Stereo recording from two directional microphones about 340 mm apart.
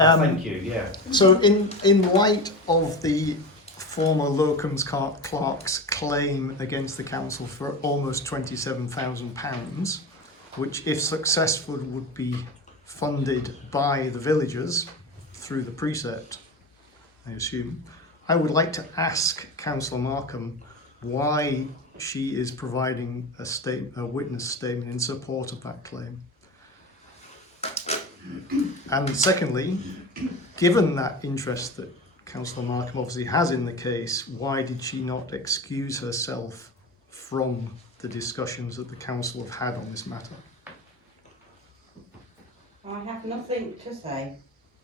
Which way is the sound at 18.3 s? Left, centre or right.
Centre.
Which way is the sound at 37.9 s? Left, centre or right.
Centre.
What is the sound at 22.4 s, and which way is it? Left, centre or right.
Speech, centre.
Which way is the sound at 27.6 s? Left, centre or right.
Centre.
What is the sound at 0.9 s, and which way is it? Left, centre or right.
Speech, centre.